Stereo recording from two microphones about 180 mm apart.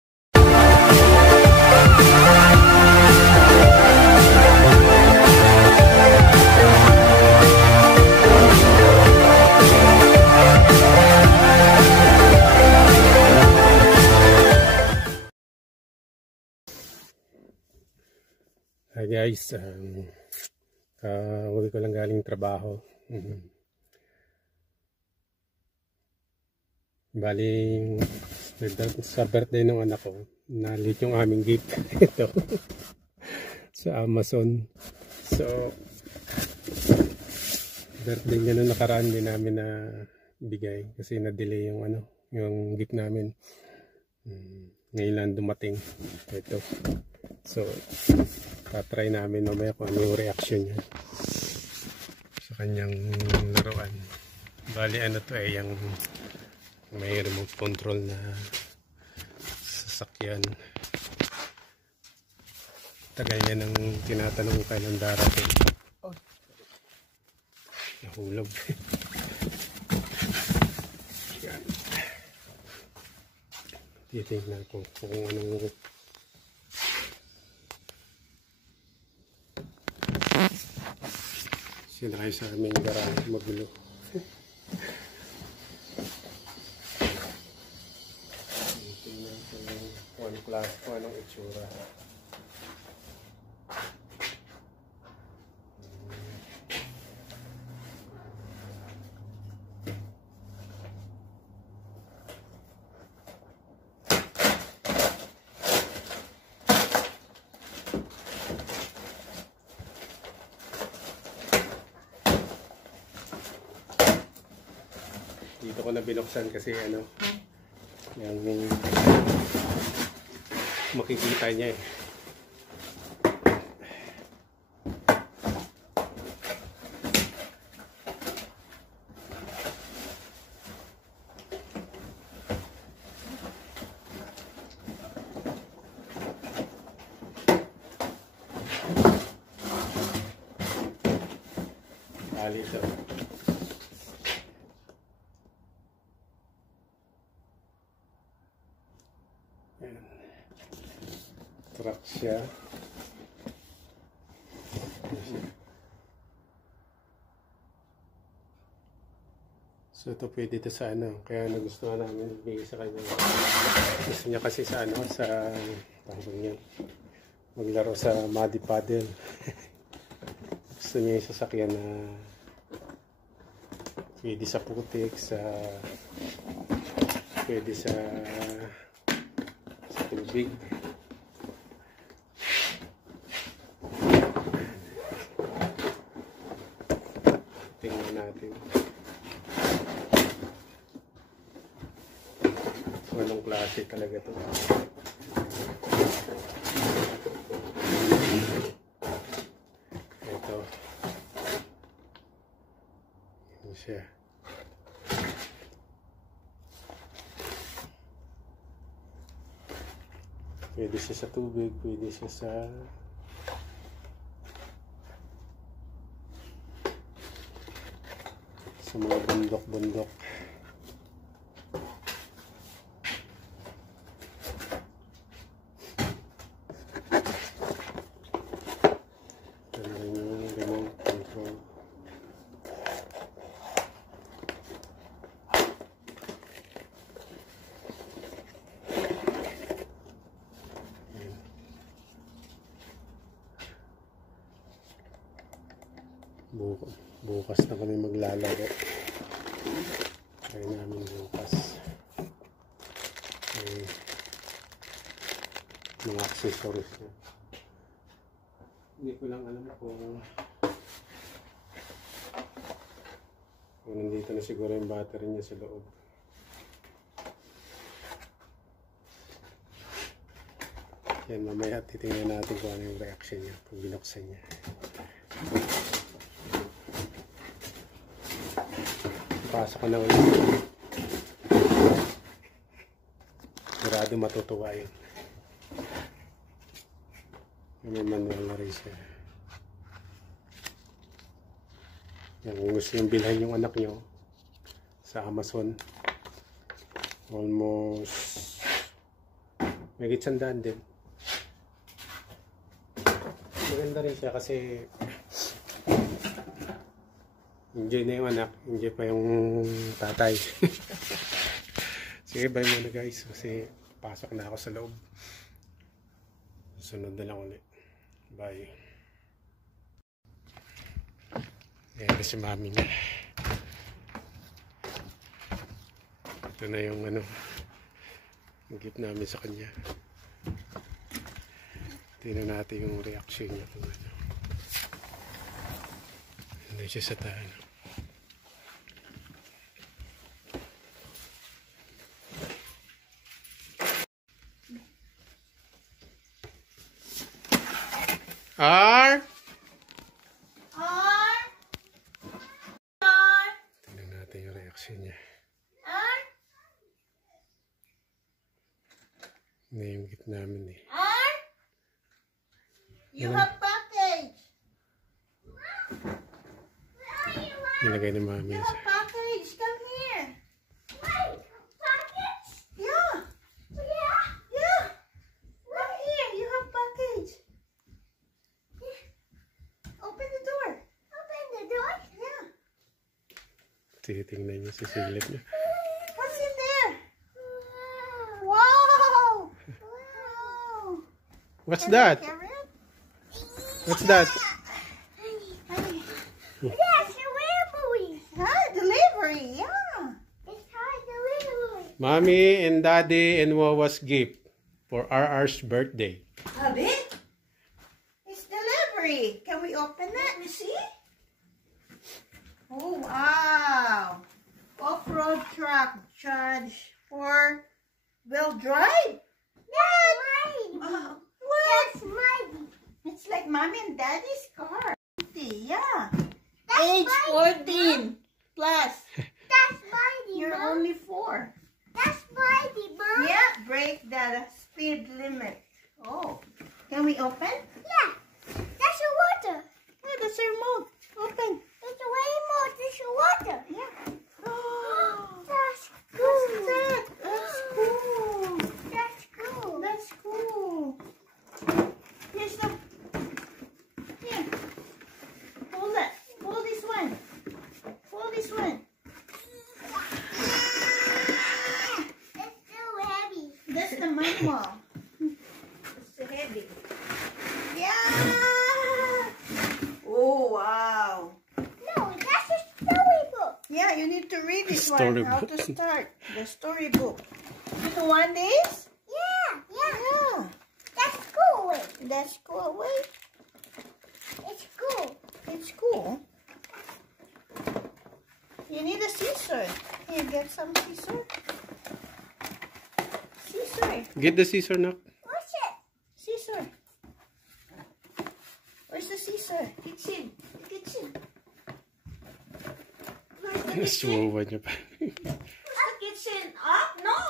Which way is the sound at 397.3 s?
5° right (ahead or behind).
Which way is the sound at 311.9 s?
Centre (ahead or behind).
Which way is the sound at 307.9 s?
5° left (ahead or behind).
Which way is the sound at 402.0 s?
Centre (ahead or behind).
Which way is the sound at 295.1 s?
5° right (ahead or behind).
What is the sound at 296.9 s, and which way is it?
Snake, 5° right (ahead or behind).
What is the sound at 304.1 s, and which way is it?
Speech, 10° left (ahead or behind).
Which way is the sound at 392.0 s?
Centre (ahead or behind).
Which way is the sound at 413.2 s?
15° right (ahead or behind).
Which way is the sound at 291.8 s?
5° right (ahead or behind).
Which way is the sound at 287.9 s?
5° right (ahead or behind).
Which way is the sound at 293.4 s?
Centre (ahead or behind).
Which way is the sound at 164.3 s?
Centre (ahead or behind).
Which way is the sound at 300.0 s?
5° right (ahead or behind).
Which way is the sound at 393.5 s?
5° right (ahead or behind).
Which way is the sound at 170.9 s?
5° right (ahead or behind).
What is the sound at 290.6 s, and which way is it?
Shuffling cards, 5° right (ahead or behind).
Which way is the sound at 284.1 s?
Centre (ahead or behind).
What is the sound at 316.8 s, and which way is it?
Speech, centre (ahead or behind).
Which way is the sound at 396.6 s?
Centre (ahead or behind).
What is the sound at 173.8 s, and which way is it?
Speech, centre (ahead or behind).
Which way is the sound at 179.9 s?
Centre (ahead or behind).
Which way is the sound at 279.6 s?
Centre (ahead or behind).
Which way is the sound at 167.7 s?
5° right (ahead or behind).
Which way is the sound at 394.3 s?
15° right (ahead or behind).